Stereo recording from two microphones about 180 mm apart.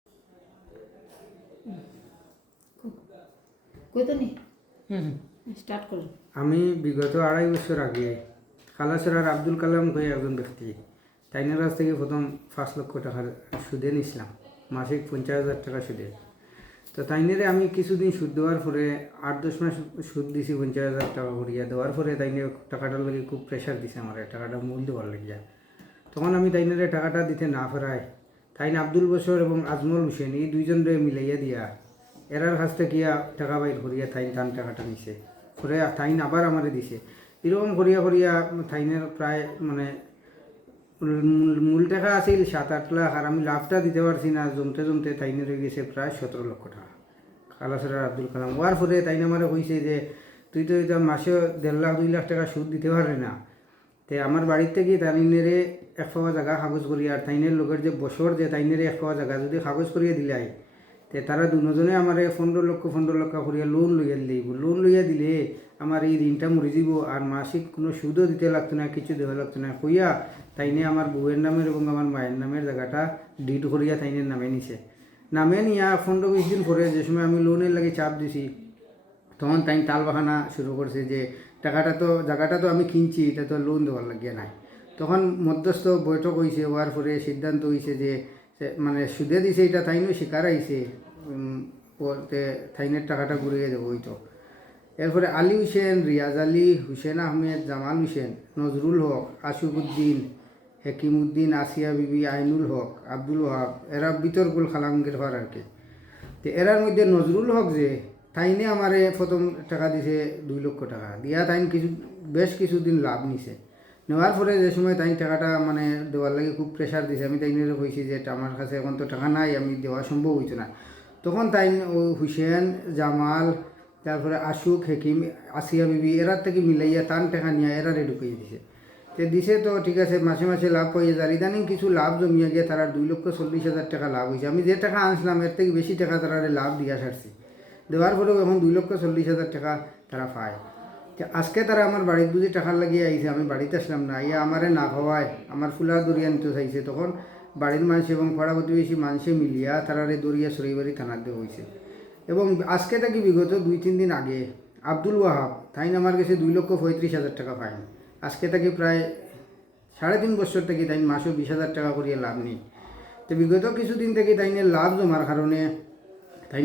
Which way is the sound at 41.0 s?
10° left (ahead or behind).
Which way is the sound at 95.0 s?
10° left (ahead or behind).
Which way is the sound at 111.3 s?
10° left (ahead or behind).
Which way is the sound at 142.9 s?
10° left (ahead or behind).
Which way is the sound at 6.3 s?
10° left (ahead or behind).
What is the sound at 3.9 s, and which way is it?
Speech, 45° left (ahead or behind).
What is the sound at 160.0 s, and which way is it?
Speech, 10° left (ahead or behind).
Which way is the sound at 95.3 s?
10° left (ahead or behind).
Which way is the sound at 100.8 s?
10° left (ahead or behind).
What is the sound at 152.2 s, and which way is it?
Speech, 10° left (ahead or behind).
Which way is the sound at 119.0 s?
10° left (ahead or behind).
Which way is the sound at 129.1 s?
10° left (ahead or behind).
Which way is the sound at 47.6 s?
10° left (ahead or behind).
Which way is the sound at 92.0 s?
10° left (ahead or behind).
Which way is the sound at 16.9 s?
10° left (ahead or behind).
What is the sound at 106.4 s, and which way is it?
A man's voice, 10° left (ahead or behind).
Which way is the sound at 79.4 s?
10° left (ahead or behind).